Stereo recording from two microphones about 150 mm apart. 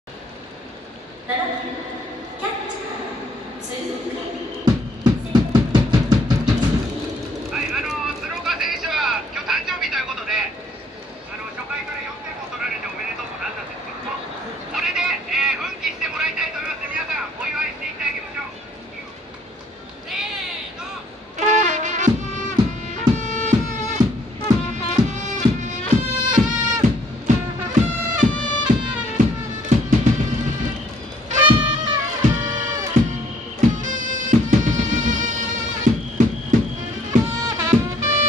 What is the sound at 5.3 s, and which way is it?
Music, 30° right (ahead or behind).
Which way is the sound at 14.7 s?
5° right (ahead or behind).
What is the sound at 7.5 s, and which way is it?
Vehicle, 5° right (ahead or behind).